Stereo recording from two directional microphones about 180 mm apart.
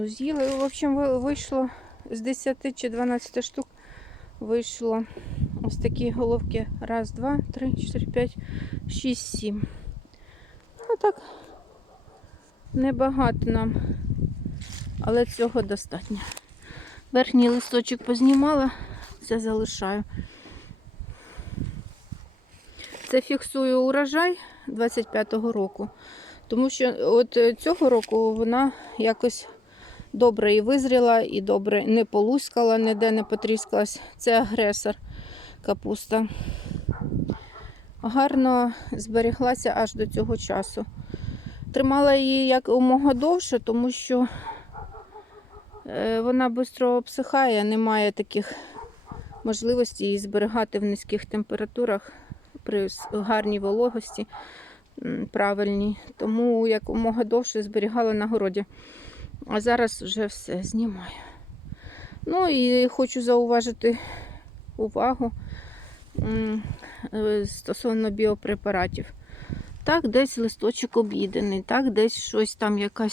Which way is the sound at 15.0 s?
15° left (ahead or behind).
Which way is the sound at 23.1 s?
10° left (ahead or behind).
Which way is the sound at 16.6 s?
10° left (ahead or behind).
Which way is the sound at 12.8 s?
Centre (ahead or behind).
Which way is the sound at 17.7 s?
5° left (ahead or behind).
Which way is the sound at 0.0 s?
Centre (ahead or behind).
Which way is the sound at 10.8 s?
35° left (ahead or behind).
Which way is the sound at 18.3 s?
10° left (ahead or behind).